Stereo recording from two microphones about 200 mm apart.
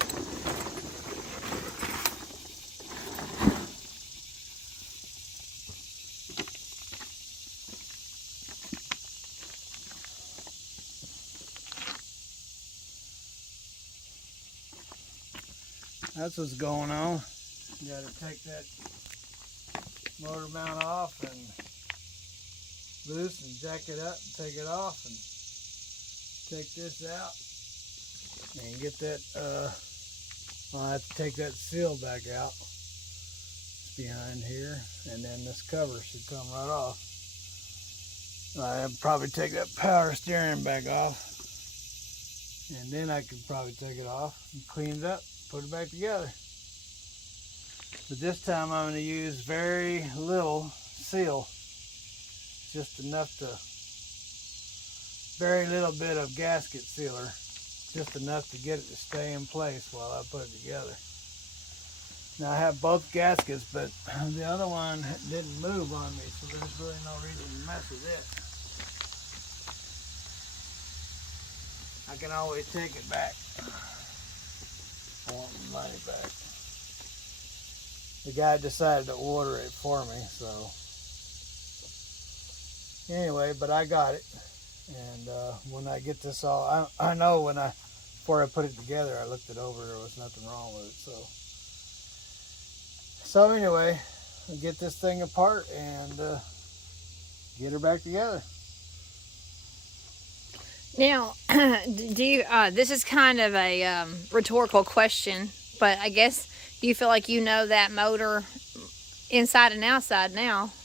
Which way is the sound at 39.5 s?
20° right (ahead or behind).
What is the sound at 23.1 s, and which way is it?
Cricket, 15° right (ahead or behind).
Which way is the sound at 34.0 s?
55° right (ahead or behind).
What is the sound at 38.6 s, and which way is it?
Speech, 5° right (ahead or behind).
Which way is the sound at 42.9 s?
50° right (ahead or behind).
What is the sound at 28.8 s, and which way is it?
Speech, 45° right (ahead or behind).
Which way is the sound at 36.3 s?
10° right (ahead or behind).